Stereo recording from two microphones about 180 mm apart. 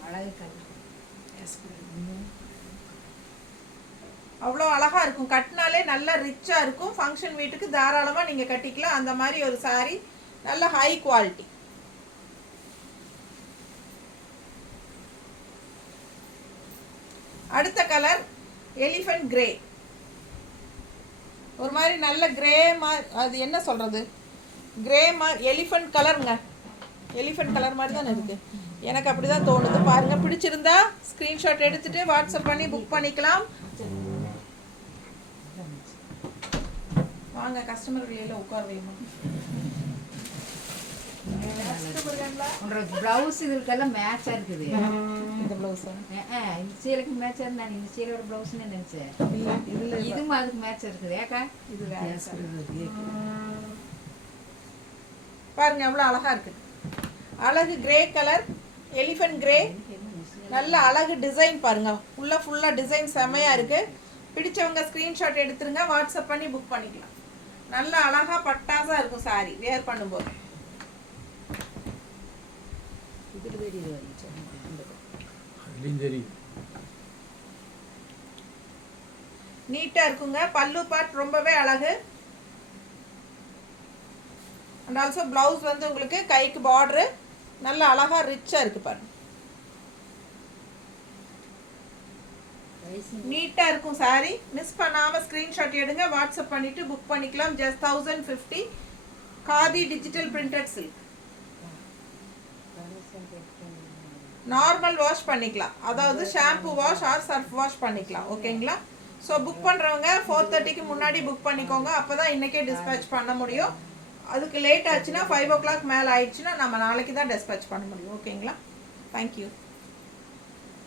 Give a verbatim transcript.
அவ்வளோ அழகாக இருக்கும். கட்டினாலே நல்லா ரிச்சாக இருக்கும். ஃபங்க்ஷன் வீட்டுக்கு தாராளமாக நீங்கள் கட்டிக்கலாம். அந்த மாதிரி ஒரு சாரீ, நல்ல ஹை குவாலிட்டி. அடுத்த கலர் எலிஃபண்ட் கிரே. ஒரு மாதிரி நல்ல கிரே மாதிரி, அது என்ன சொல்கிறது, கிரே மாதிரி எலிஃபண்ட் கலருங்க. எலிஃபண்ட் கலர் மாதிரி தானே இருக்குது, எனக்கு அப்படி தான் தோணுது. பாருங்கள், பிடிச்சிருந்தா ஸ்க்ரீன்ஷாட் எடுத்துகிட்டு வாட்ஸ்அப் பண்ணி புக் பண்ணிக்கலாம். வாங்க கஸ்டமர் வெளியில் உட்கார வைமா. ப்ளவுஸ் இதுக்கெல்லாம் மேட்சாக இருக்குது. இந்த ப்ளவுஸா இந்த சீலைக்கு மேட்சாக இருந்தா இந்த சீலையோட ப்ளவுஸ்ன்னு நினச்சேன். இல்லை இதுவும் அதுக்கு மேட்சாக இருக்குது. ஏக்கா இது பாருங்க எவ்வளோ அழகாக இருக்குது. அழகு கிரே கலர், எலிஃபண்ட் கிரே, நல்ல அழகு டிசைன் பாருங்க. ஃபுல்லாக ஃபுல்லாக டிசைன் செம்மையாக இருக்குது. பிடிச்சவங்க ஸ்க்ரீன்ஷாட் எடுத்துருங்க, வாட்ஸ்அப் பண்ணி புக் பண்ணிக்கலாம். நல்ல அழகாக பட்டாசாக இருக்கும் சாரி வேர் பண்ணும்போது. நீட்டாக இருக்குங்க. பல்லு பார்ட் ரொம்பவே அழகு. அண்ட் ஆல்சோ பிளவுஸ் வந்து உங்களுக்கு கைக்கு பார்டரு நல்ல அழகாக ரிச்சாக இருக்குது பாருங்க. நீட்டாக இருக்கும் சாரி. மிஸ் பண்ணாமல் ஸ்க்ரீன்ஷாட் எடுங்க, வாட்ஸ்அப் பண்ணிவிட்டு புக் பண்ணிக்கலாம். Just thousand fifty. Khadi digital printed silk. Normal wash பண்ணிக்கலாம், அதாவது shampoo wash R surf wash பண்ணிக்கலாம். ஓகேங்களா? ஸோ புக் பண்ணுறவங்க ஃபோர் தேர்ட்டிக்கு முன்னாடி புக் பண்ணிக்கோங்க. அப்போ தான் இன்றைக்கே டிஸ்பேச் பண்ண முடியும். அதுக்கு லேட் ஆச்சுன்னா ஃபைவ் ஓ கிளாக் மேலே ஆயிடுச்சுன்னா நம்ம நாளைக்கு தான் டிஸ்பேச் பண்ண முடியும். ஓகேங்களா? தேங்க்யூ.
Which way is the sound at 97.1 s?
15° left (ahead or behind).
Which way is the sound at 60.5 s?
25° left (ahead or behind).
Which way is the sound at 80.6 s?
15° left (ahead or behind).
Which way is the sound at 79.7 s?
15° left (ahead or behind).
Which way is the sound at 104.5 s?
15° left (ahead or behind).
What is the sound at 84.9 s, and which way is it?
A woman's voice, 15° left (ahead or behind).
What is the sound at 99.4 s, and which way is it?
A woman's voice, 15° left (ahead or behind).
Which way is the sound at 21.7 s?
20° left (ahead or behind).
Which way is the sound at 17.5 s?
20° left (ahead or behind).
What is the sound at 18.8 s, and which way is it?
A woman's voice, 15° left (ahead or behind).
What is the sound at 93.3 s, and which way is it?
A woman's voice, 10° left (ahead or behind).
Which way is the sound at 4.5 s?
15° left (ahead or behind).